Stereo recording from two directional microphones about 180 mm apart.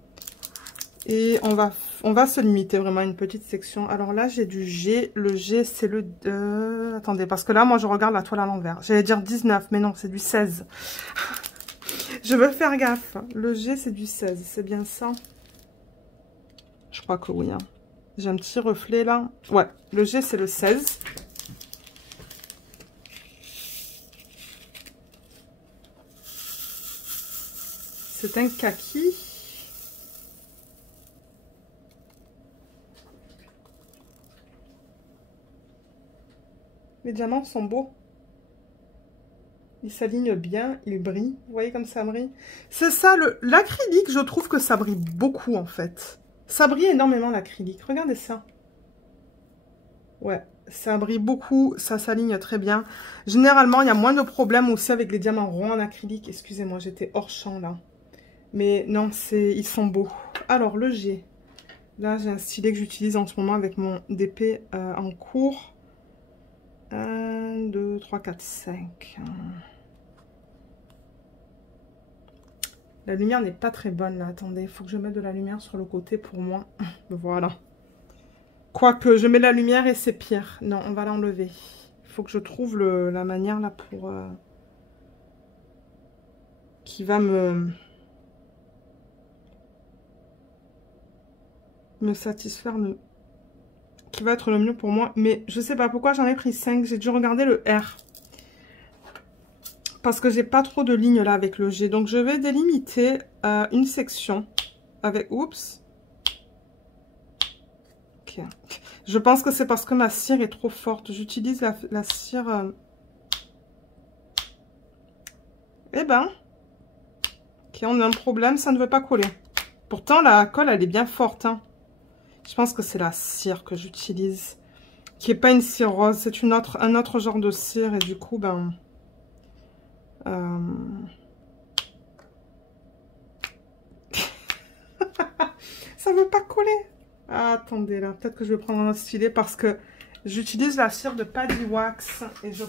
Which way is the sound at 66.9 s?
45° left (ahead or behind).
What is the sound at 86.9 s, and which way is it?
A woman's voice, 30° left (ahead or behind).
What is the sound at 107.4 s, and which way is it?
Finger snapping, 20° left (ahead or behind).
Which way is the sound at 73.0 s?
90° left.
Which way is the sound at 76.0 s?
90° left.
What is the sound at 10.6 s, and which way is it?
Speech, centre (ahead or behind).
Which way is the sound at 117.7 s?
30° left (ahead or behind).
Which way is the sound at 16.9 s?
35° left (ahead or behind).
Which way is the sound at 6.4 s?
20° left (ahead or behind).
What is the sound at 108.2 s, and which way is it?
Speech, 30° left (ahead or behind).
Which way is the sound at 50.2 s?
45° left (ahead or behind).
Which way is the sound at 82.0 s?
80° left.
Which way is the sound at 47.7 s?
45° left (ahead or behind).